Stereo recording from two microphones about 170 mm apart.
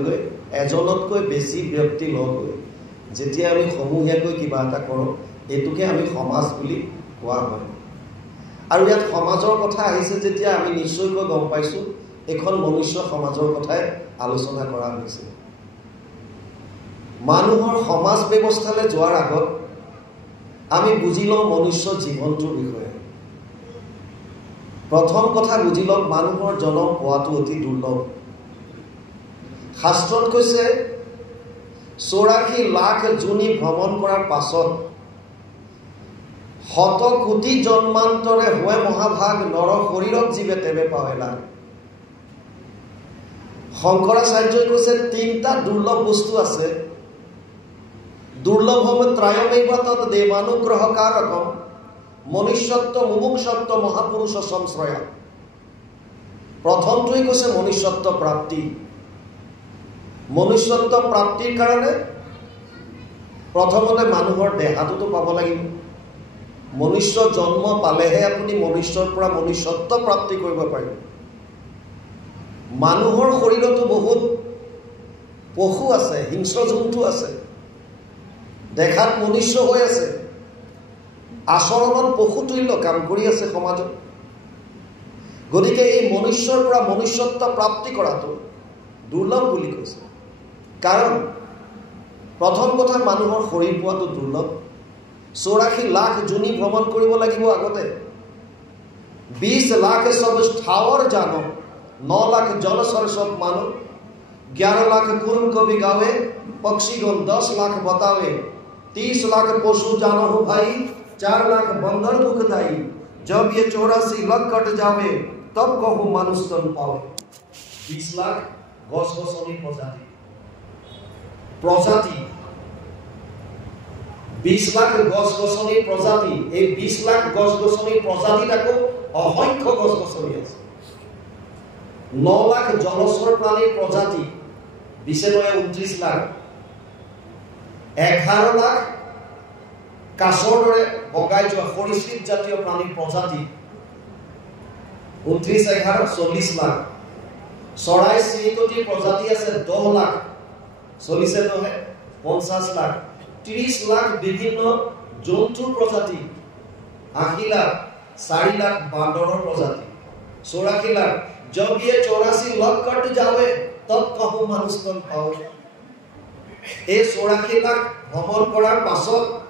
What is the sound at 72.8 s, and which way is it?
A man's voice, 25° right (ahead or behind).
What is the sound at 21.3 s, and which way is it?
A man's voice, 25° right (ahead or behind).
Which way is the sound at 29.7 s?
25° right (ahead or behind).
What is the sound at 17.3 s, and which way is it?
A man's voice, 25° right (ahead or behind).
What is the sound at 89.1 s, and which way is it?
A man's voice, 25° right (ahead or behind).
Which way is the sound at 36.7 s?
25° right (ahead or behind).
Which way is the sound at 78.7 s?
25° right (ahead or behind).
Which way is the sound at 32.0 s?
25° right (ahead or behind).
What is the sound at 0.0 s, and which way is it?
A man's voice, 25° right (ahead or behind).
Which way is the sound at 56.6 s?
25° right (ahead or behind).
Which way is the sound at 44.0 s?
25° right (ahead or behind).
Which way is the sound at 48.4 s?
25° right (ahead or behind).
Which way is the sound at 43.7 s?
25° right (ahead or behind).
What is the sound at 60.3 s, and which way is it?
A man's voice, 25° right (ahead or behind).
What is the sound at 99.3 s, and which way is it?
A man's voice, 25° right (ahead or behind).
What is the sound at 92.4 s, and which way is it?
A man's voice, 25° right (ahead or behind).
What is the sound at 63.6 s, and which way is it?
A man's voice, 25° right (ahead or behind).